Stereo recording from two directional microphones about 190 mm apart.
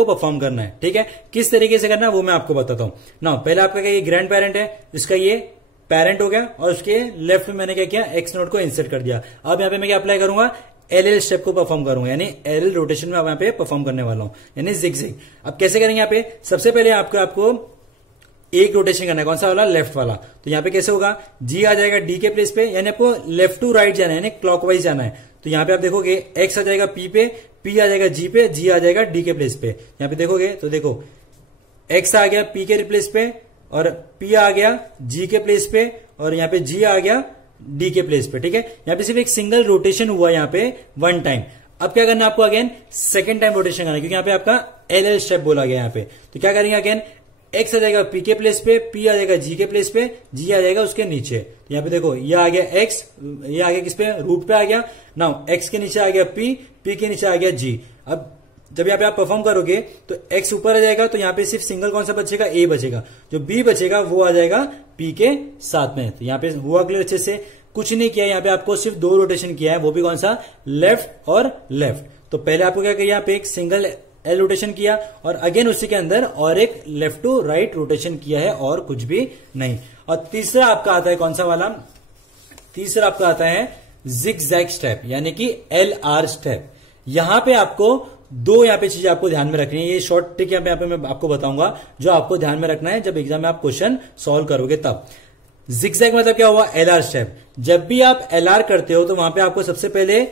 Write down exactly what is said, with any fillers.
Perform करना है। ठीक है, किस तरीके से करना है वो मैं आपको बताता हूं ना। पहले आपका क्या, ये ग्रैंड पेरेंट है, इसका ये पेरेंट हो गया और उसके लेफ्ट में मैंने क्या किया, एक्स नोड को इंसर्ट कर दिया। अब यहाँ पे मैं क्या अप्लाई करूंगा, एल एल स्टेप को परफॉर्म करूंगा, यानी एल एल रोटेशन में अब यहाँ पे परफॉर्म करने वाला हूं, यानी जिगजैग। अब कैसे करेंगे यहाँ पे, सबसे पहले आपको आपको एक रोटेशन करना है, कौन सा वाला, लेफ्ट वाला। तो यहाँ पे कैसे होगा, जी आ जाएगा डी के प्लेस पे, यानी आपको लेफ्ट टू राइट जाना है, यानी क्लॉकवाइज जाना है। तो यहाँ पे आप देखोगे एक्स आ जाएगा पी पे, पी आ जाएगा जी पे, जी आ जाएगा डी के प्लेस पे। यहाँ पे देखोगे तो देखो एक्स आ गया पी के रिप्लेस पे और पी आ गया जी के प्लेस पे और यहाँ पे जी आ गया डी के प्लेस पे। ठीक है, यहाँ पे सिर्फ एक सिंगल रोटेशन हुआ यहाँ पे वन टाइम। अब क्या करना है आपको, अगेन सेकंड टाइम रोटेशन करना है, क्योंकि यहाँ पे आपका एल एल स्टेप बोला गया यहाँ पे। तो क्या करेंगे, अगेन एक्स आ जाएगा पी के प्लेस पे, पी आ जाएगा जी के प्लेस पे, जी आ जाएगा उसके नीचे। तो यहाँ पे देखो ये आ गया एक्स, ये आ गया किस पे, रूट पे आ गया। नाउ एक्स के नीचे आ गया पी, पी के नीचे आ गया जी। अब जब यहाँ पे आप परफॉर्म करोगे तो एक्स ऊपर आ जाएगा, तो यहाँ पे सिर्फ सिंगल कौन सा बचेगा, ए बचेगा। जो बी बचेगा वो आ जाएगा पी के साथ में। तो यहाँ पे हुआ क्लियर अच्छे से, कुछ नहीं किया यहाँ पे, आपको सिर्फ दो रोटेशन किया है, वो भी कौन सा, लेफ्ट और लेफ्ट। तो पहले आपको क्या किया, यहाँ पे एक सिंगल एल रोटेशन किया और अगेन उसी के अंदर और एक लेफ्ट टू राइट रोटेशन किया है, और कुछ भी नहीं। और तीसरा आपका आता है कौन सा वाला, तीसरा आपका आता है जिगजैग स्टेप, यानी कि एल आर स्टेप। यहां पे आपको दो यहाँ पे चीजें आपको ध्यान में रखनी है, ये शॉर्ट ट्रिक यहाँ पे, यहाँ पे मैं आपको बताऊंगा जो आपको ध्यान में रखना है जब एग्जाम में आप क्वेश्चन सॉल्व करोगे तब। जिगजैग मतलब क्या हुआ, एल आर स्टेप। जब भी आप एल आर करते हो तो वहां पे आपको सबसे पहले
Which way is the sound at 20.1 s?
45° right (ahead or behind).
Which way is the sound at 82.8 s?
40° right (ahead or behind).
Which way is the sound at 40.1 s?
45° right (ahead or behind).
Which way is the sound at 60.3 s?
45° right (ahead or behind).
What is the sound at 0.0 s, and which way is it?
A man's voice, 40° right (ahead or behind).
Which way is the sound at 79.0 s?
50° right (ahead or behind).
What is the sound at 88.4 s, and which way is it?
A man's voice, 45° right (ahead or behind).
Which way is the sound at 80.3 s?
40° right (ahead or behind).